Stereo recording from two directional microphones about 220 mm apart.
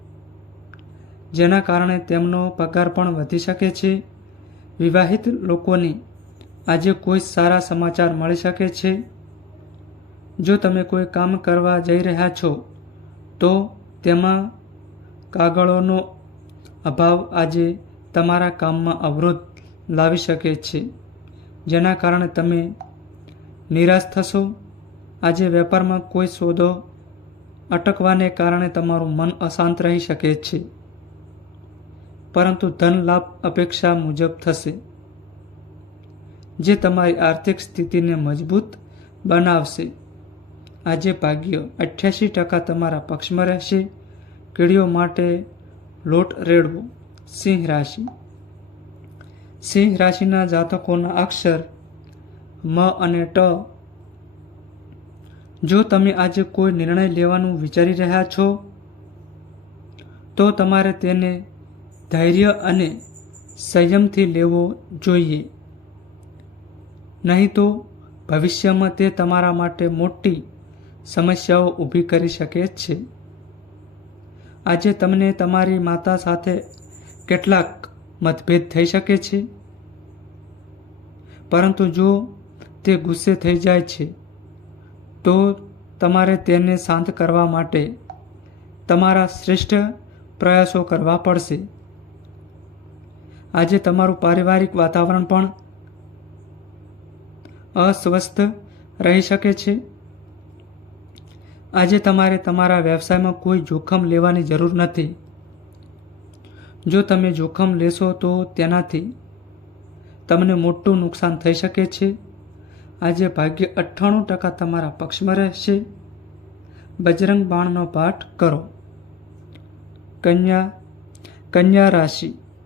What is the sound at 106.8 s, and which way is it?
Speech, 50° left (ahead or behind).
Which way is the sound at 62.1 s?
45° left (ahead or behind).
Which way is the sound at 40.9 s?
45° left (ahead or behind).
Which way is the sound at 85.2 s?
50° left (ahead or behind).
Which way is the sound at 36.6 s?
45° left (ahead or behind).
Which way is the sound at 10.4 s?
45° left (ahead or behind).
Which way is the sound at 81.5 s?
45° left (ahead or behind).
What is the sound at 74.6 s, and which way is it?
Speech, 45° left (ahead or behind).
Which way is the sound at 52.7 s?
45° left (ahead or behind).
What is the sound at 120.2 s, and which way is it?
Speech, 45° left (ahead or behind).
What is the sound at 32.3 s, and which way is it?
Speech, 50° left (ahead or behind).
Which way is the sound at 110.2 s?
45° left (ahead or behind).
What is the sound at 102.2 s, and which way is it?
Speech, 45° left (ahead or behind).